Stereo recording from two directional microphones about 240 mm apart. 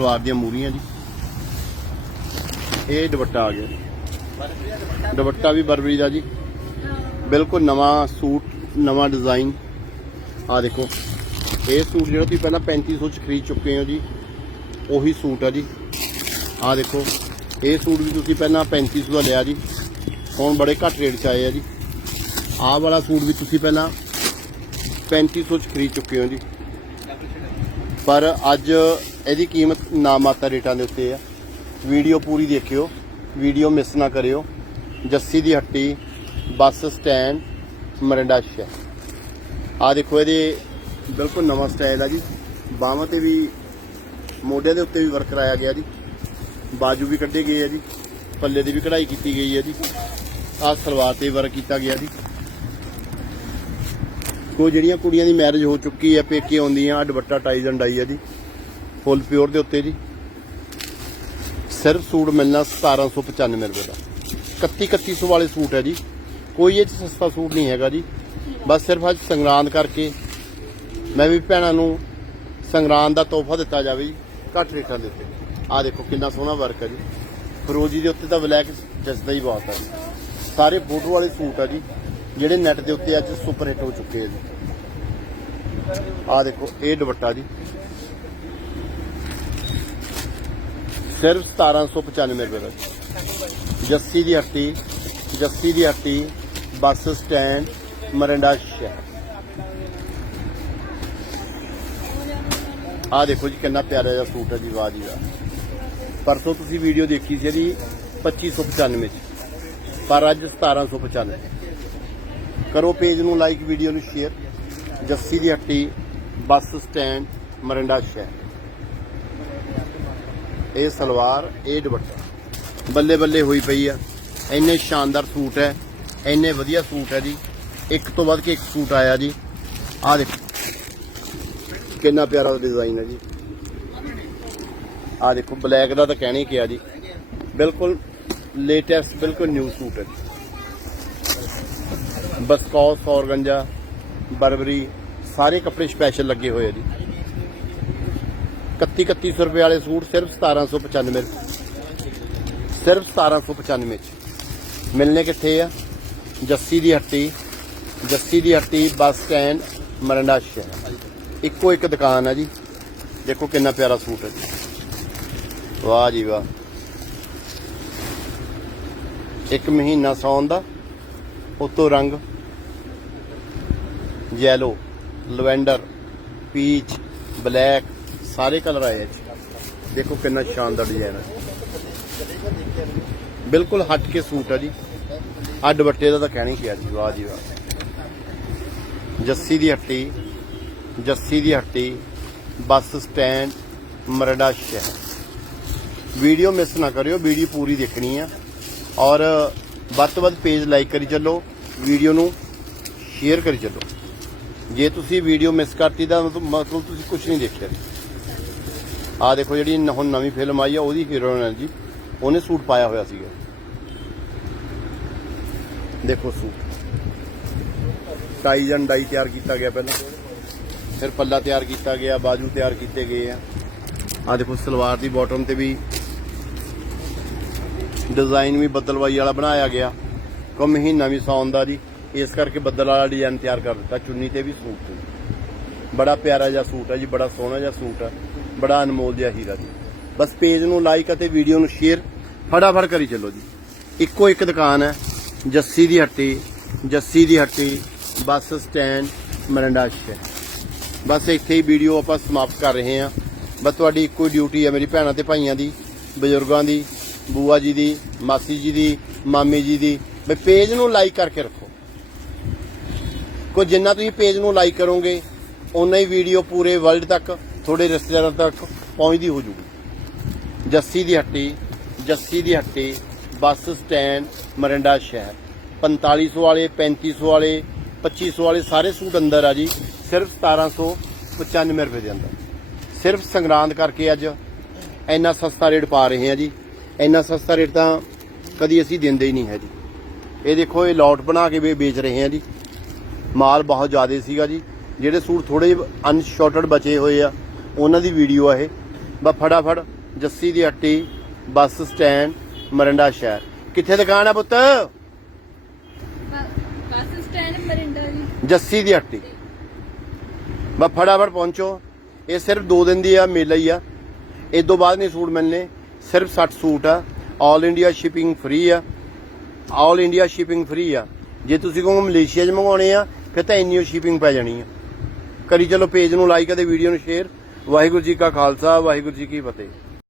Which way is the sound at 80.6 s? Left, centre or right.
Centre.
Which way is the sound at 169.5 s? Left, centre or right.
Centre.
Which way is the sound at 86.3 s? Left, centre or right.
Centre.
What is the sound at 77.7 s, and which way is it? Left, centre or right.
Speech, centre.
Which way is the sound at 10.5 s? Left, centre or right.
Centre.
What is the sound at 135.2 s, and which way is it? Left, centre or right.
Speech, centre.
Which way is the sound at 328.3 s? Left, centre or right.
Centre.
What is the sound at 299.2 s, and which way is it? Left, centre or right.
A man's voice, centre.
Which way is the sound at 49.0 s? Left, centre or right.
Left.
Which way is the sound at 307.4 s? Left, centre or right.
Left.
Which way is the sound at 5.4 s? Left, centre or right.
Centre.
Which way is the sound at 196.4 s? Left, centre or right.
Centre.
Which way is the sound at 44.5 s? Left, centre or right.
Centre.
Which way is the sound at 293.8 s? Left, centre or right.
Centre.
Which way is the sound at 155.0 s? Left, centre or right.
Centre.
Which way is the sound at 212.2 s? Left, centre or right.
Centre.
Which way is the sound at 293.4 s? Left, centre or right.
Centre.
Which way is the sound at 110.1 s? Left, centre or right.
Centre.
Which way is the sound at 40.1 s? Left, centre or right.
Centre.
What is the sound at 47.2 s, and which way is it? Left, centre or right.
Speech, centre.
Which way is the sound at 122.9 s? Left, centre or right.
Centre.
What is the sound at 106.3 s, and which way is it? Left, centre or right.
A man's voice, centre.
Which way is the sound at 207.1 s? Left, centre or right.
Centre.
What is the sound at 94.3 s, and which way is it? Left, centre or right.
A man's voice, centre.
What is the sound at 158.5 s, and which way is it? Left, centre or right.
Speech, left.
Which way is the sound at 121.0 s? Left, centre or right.
Centre.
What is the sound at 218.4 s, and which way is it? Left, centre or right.
A man's voice, centre.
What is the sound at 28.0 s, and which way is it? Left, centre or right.
Speech, centre.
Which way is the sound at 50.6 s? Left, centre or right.
Centre.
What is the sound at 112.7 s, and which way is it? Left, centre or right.
A man's voice, centre.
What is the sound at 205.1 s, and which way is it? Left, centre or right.
A man's voice, centre.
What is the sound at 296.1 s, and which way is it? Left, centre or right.
Speech, centre.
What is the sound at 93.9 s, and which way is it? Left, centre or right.
Speech, centre.